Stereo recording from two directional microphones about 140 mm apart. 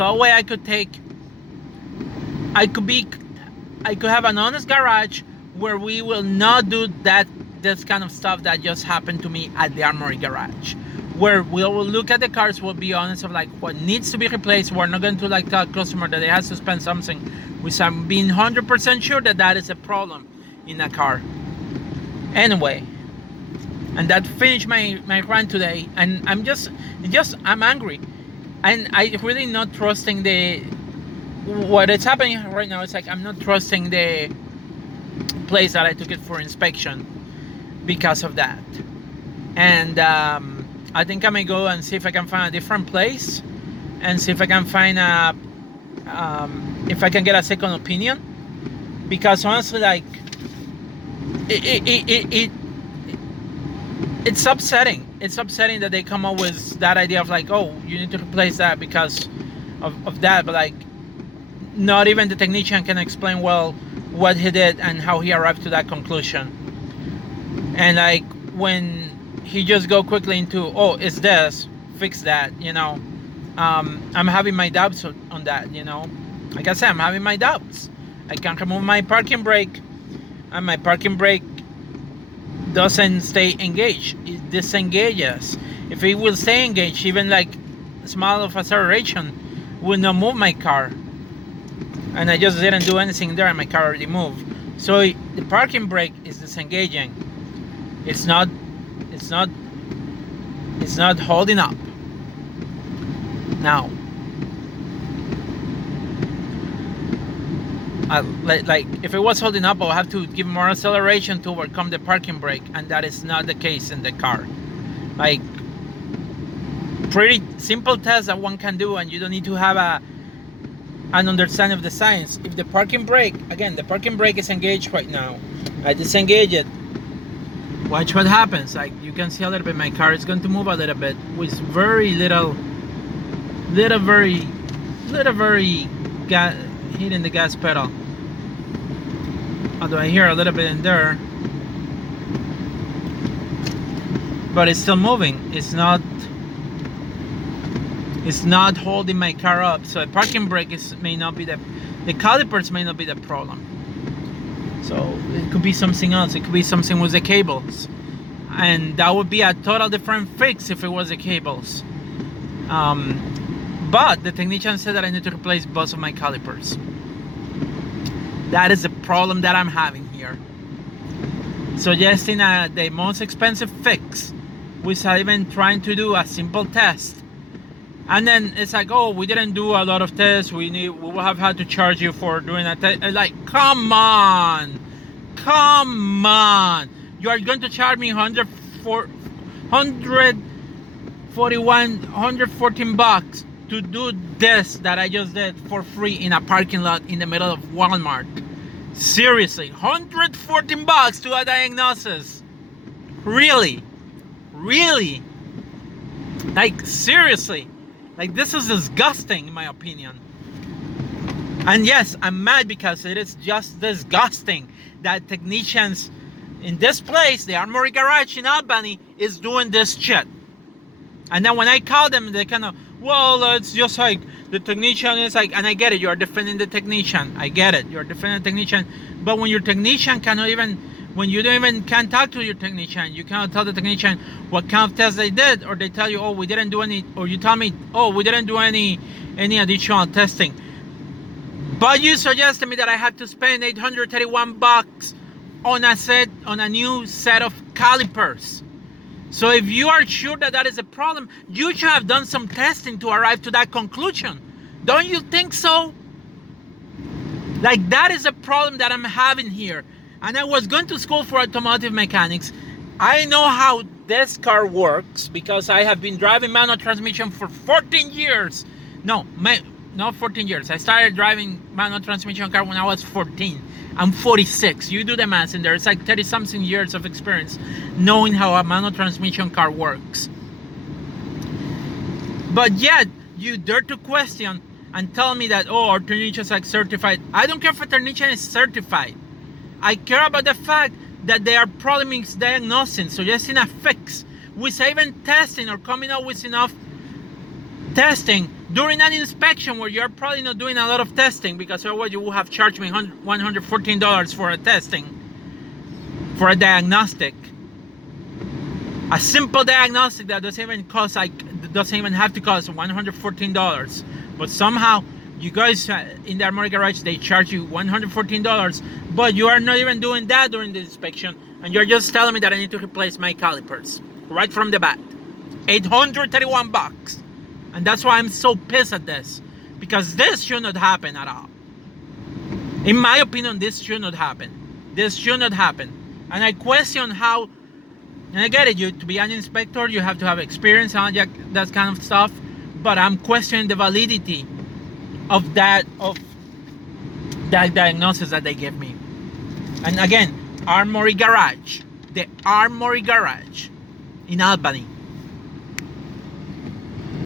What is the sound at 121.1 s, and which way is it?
Speech, 10° right (ahead or behind).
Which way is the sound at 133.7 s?
10° right (ahead or behind).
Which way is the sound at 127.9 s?
20° right (ahead or behind).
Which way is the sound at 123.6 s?
50° right (ahead or behind).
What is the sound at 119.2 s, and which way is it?
Speech, 10° right (ahead or behind).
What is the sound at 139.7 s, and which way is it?
Speech, 10° right (ahead or behind).